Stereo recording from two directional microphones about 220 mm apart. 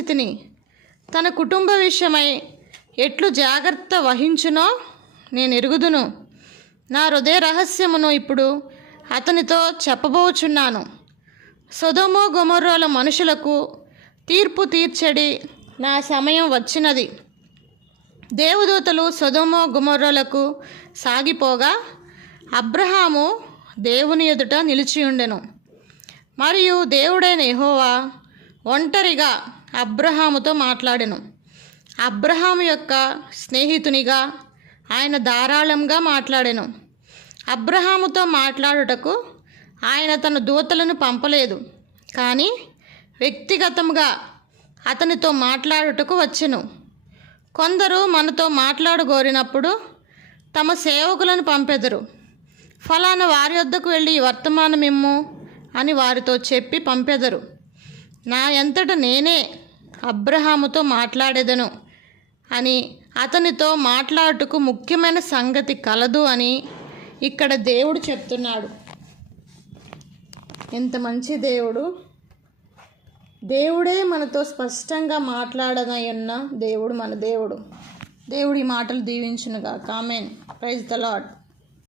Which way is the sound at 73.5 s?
10° right (ahead or behind).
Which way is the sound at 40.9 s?
45° right (ahead or behind).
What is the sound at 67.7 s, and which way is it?
A woman's voice, 25° right (ahead or behind).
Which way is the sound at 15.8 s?
30° right (ahead or behind).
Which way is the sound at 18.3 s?
45° right (ahead or behind).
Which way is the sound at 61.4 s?
45° right (ahead or behind).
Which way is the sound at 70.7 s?
20° right (ahead or behind).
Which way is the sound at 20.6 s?
45° right (ahead or behind).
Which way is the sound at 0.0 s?
45° right (ahead or behind).